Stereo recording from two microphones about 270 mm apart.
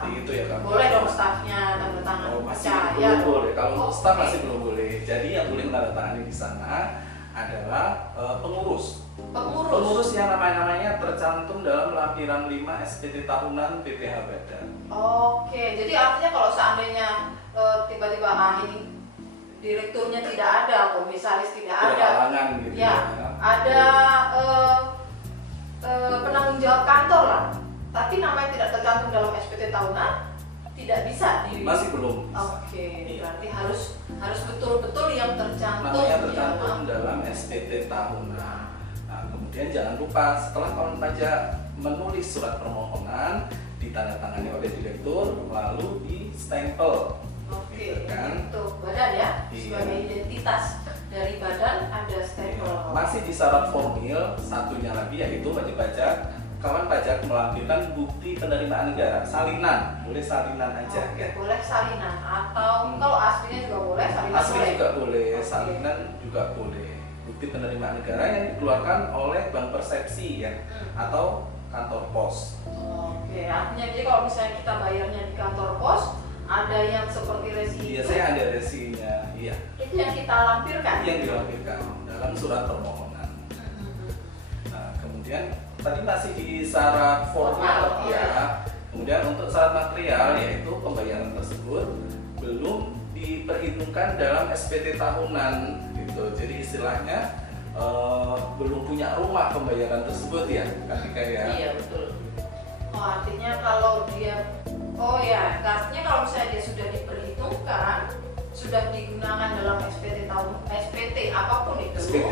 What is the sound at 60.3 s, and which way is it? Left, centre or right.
Speech, centre.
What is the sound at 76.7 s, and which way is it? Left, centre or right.
A man's voice, centre.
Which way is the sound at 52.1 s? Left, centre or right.
Centre.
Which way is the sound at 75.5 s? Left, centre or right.
Centre.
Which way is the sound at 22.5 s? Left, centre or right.
Centre.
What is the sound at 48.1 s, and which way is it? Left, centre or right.
Speech, centre.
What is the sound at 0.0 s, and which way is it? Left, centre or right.
A man's voice, centre.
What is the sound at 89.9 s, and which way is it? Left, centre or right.
Music, centre.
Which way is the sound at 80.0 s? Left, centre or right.
Centre.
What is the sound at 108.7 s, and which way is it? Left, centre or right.
Speech, centre.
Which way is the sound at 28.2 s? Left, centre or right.
Centre.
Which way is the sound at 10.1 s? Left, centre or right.
Centre.